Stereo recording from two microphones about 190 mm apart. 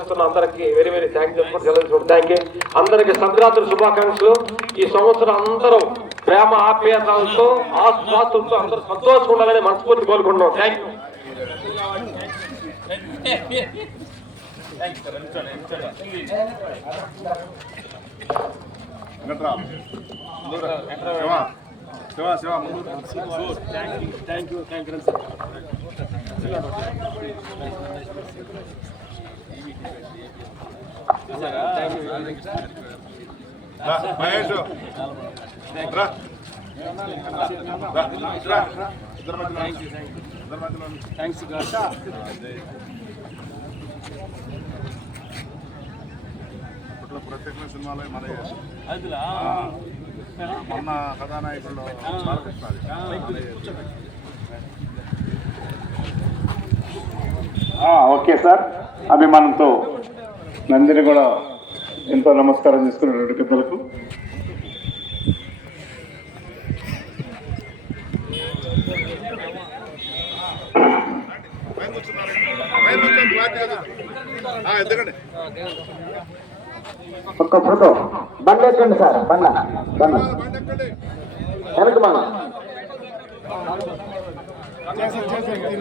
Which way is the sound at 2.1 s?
5° right (ahead or behind).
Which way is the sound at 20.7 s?
10° left (ahead or behind).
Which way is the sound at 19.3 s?
5° left (ahead or behind).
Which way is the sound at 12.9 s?
30° left (ahead or behind).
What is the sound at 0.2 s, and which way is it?
A man's voice, 5° right (ahead or behind).